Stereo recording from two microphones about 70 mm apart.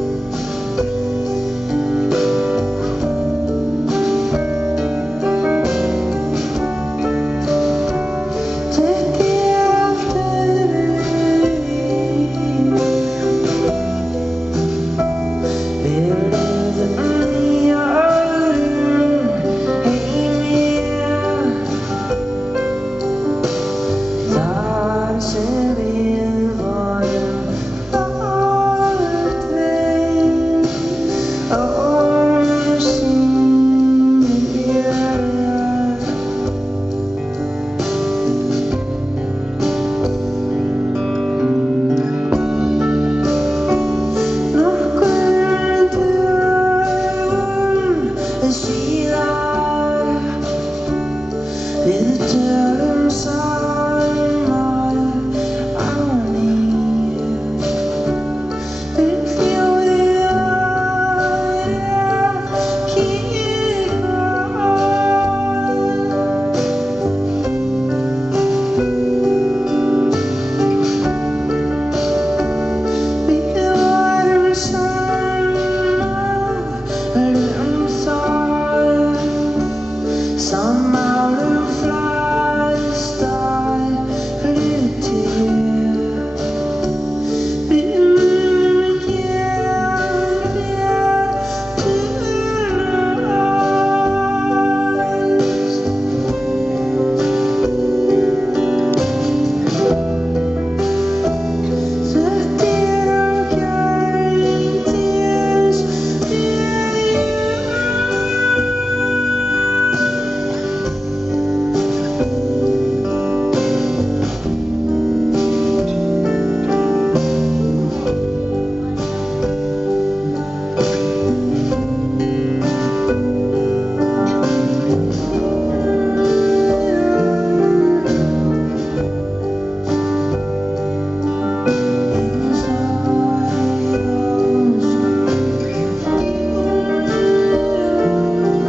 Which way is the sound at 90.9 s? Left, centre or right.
Centre.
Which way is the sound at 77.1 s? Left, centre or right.
Centre.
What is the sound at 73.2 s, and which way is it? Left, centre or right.
Music, centre.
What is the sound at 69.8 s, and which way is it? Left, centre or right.
Music, centre.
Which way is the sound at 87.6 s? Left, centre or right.
Centre.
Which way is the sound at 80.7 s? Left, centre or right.
Centre.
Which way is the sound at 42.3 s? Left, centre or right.
Centre.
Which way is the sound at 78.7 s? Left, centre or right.
Centre.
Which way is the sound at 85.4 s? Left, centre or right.
Centre.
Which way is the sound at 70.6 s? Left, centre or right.
Centre.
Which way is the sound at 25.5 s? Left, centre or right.
Centre.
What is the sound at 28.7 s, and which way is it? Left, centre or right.
Music, centre.